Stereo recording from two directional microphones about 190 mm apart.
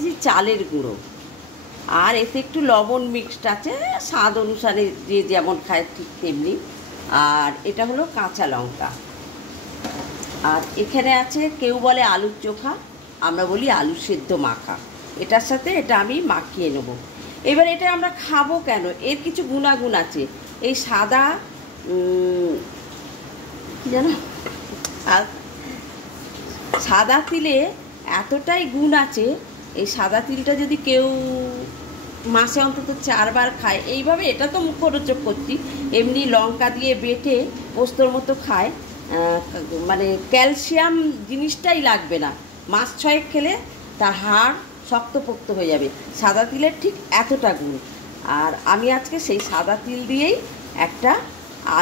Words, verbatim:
চালের গুঁড়ো আর এতে একটু লবণ মিক্সড আছে, স্বাদ অনুসারে যে যেমন খায় ঠিক তেমনি। আর এটা হলো কাঁচা লঙ্কা। আর এখানে আছে কেউ বলে আলুর চোখা, আমরা বলি আলু সেদ্ধ মাখা। এটার সাথে এটা আমি মাখিয়ে নেব। এবার এটা আমরা খাবো কেন, এর কিছু গুণাগুণ আছে। এই সাদা কি জানো সাদা তিলে এতটাই গুণ আছে, এই সাদা তিলটা যদি কেউ মাসে অন্তত চারবার খায়, এইভাবে এটা তো মুখরোচক করছি, এমনি লঙ্কা দিয়ে বেটে পোস্তর মতো খায়, মানে ক্যালসিয়াম জিনিসটাই লাগবে না। মাস ছয়েক খেলে তার হাড় শক্তপোক্ত হয়ে যাবে। সাদা তিলের ঠিক এতটা গুণ। আর আমি আজকে সেই সাদা তিল দিয়েই একটা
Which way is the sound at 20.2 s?
45° left (ahead or behind).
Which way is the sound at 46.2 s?
45° left (ahead or behind).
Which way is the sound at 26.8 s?
45° left (ahead or behind).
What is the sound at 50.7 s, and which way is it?
A woman's voice, 45° left (ahead or behind).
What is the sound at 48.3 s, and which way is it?
A woman's voice, 45° left (ahead or behind).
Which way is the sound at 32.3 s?
50° left (ahead or behind).